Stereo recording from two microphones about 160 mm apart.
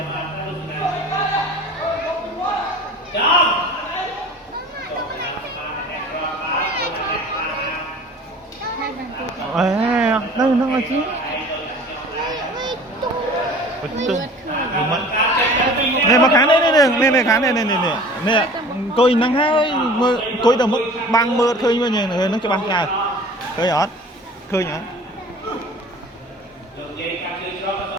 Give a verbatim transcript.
Eh, tahu nak ngaji? Betul. Này mà khán này này này này khán này này này này này coi nắng hai mưa coi tầm mức băng mưa khơi như vậy này nó cho băng cao khơi ọt khơi nhở.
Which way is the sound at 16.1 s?
25° left (ahead or behind).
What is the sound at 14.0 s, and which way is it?
Chatter, 50° right (ahead or behind).